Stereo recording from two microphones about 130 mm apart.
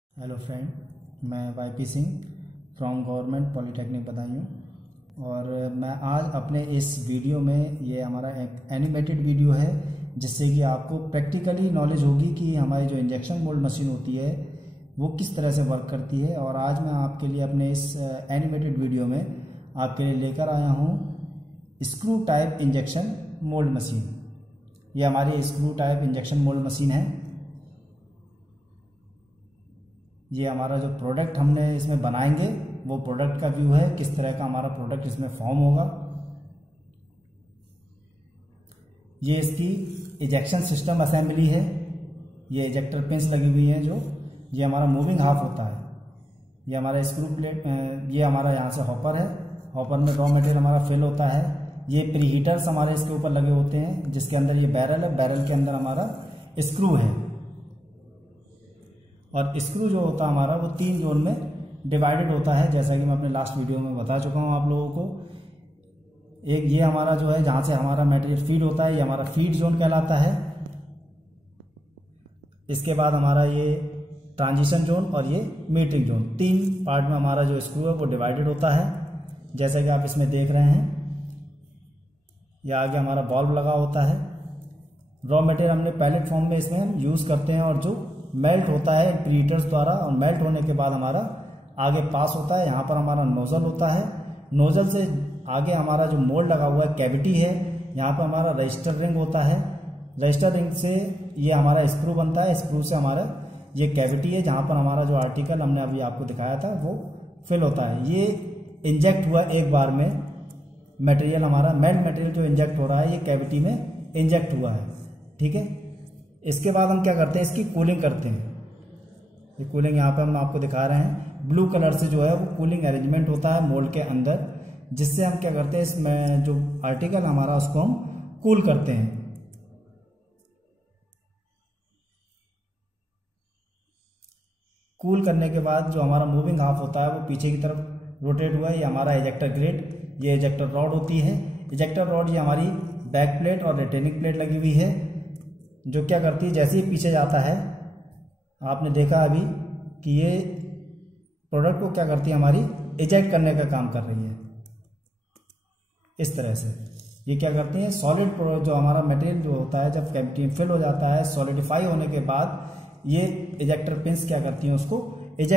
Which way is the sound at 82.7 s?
60° right (ahead or behind).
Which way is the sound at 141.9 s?
70° right (ahead or behind).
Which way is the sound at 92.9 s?
60° right (ahead or behind).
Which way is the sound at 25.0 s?
40° right (ahead or behind).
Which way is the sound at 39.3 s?
50° right (ahead or behind).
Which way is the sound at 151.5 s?
60° right (ahead or behind).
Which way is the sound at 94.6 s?
65° right (ahead or behind).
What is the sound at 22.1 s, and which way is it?
A man's voice, 35° right (ahead or behind).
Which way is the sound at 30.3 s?
40° right (ahead or behind).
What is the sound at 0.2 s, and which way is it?
A man's voice, 35° right (ahead or behind).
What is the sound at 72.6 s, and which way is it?
A man's voice, 45° right (ahead or behind).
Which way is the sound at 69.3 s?
40° right (ahead or behind).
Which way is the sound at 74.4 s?
40° right (ahead or behind).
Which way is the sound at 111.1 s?
60° right (ahead or behind).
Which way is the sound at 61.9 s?
50° right (ahead or behind).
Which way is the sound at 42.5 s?
55° right (ahead or behind).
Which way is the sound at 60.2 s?
40° right (ahead or behind).